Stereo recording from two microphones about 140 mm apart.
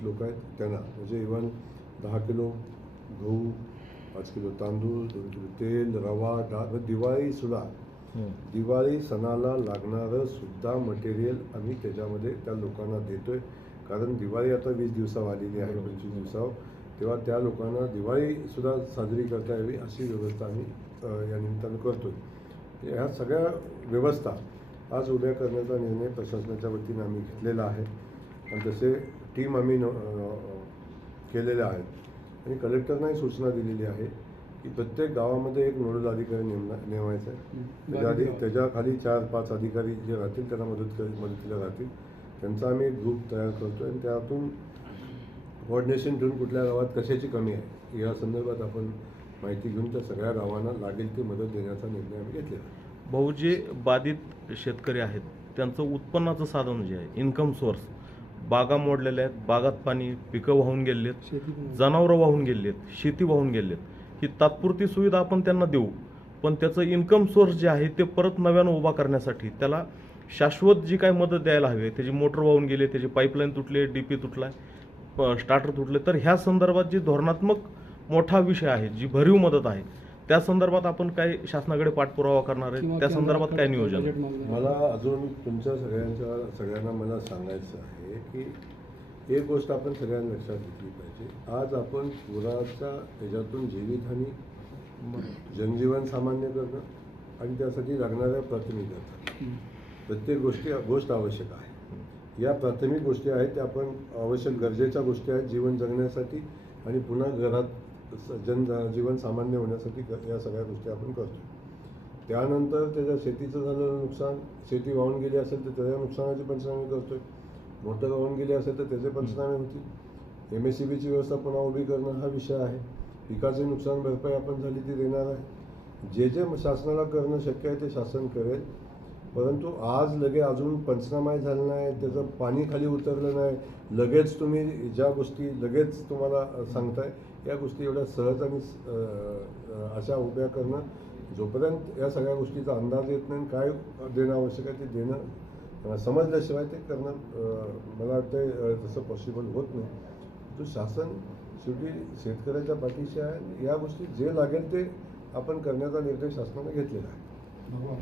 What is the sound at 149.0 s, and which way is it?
Speech, 15° right (ahead or behind).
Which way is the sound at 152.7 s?
20° right (ahead or behind).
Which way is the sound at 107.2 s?
20° right (ahead or behind).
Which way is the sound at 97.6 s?
20° right (ahead or behind).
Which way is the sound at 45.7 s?
15° right (ahead or behind).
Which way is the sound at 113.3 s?
20° right (ahead or behind).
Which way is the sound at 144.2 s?
25° right (ahead or behind).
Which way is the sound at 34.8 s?
15° right (ahead or behind).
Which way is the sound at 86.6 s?
25° right (ahead or behind).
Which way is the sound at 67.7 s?
10° right (ahead or behind).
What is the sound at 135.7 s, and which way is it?
A man's voice, 20° right (ahead or behind).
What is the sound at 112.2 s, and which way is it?
A man's voice, 20° right (ahead or behind).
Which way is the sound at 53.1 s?
15° right (ahead or behind).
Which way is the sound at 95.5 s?
20° right (ahead or behind).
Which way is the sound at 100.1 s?
20° right (ahead or behind).